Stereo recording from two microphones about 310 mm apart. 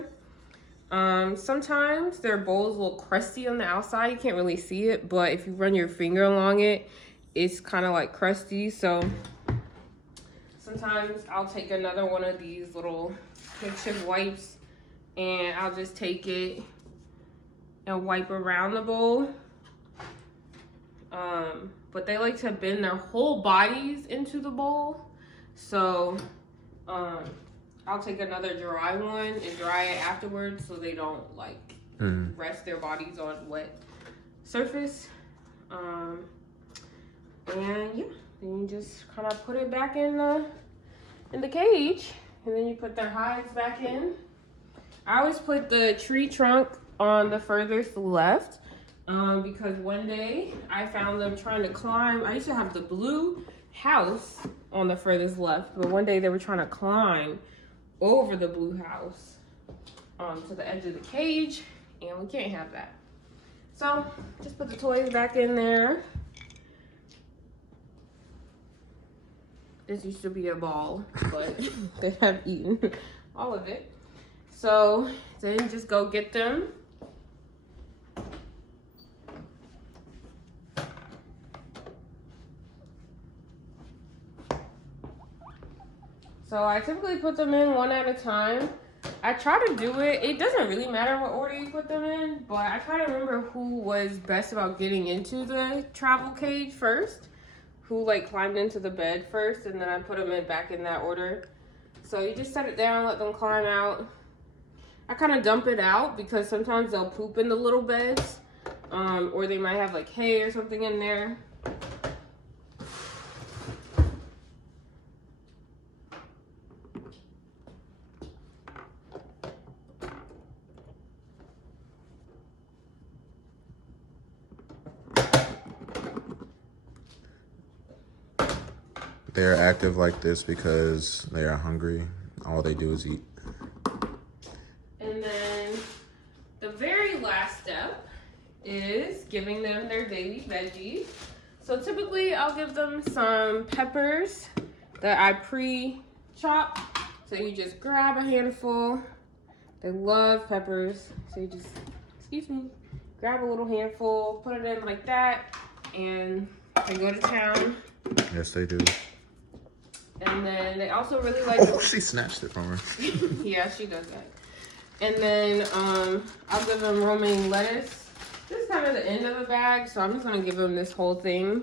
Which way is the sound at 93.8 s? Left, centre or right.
Centre.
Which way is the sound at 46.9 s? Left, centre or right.
Centre.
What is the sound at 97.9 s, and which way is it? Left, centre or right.
A woman's voice, centre.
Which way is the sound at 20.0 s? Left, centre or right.
Centre.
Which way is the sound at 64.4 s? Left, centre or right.
Centre.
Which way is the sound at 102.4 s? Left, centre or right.
Centre.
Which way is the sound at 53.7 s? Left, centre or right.
Centre.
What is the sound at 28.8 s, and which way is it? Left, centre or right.
A woman's voice, centre.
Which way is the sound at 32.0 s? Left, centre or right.
Centre.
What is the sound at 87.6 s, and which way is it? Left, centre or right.
Speech, centre.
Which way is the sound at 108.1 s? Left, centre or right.
Centre.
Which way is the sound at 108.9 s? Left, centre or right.
Centre.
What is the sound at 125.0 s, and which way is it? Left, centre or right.
Typewriter, centre.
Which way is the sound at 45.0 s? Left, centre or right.
Centre.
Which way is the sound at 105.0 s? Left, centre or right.
Centre.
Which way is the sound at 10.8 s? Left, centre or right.
Centre.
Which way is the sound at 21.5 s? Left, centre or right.
Centre.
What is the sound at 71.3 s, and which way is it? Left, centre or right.
Speech, centre.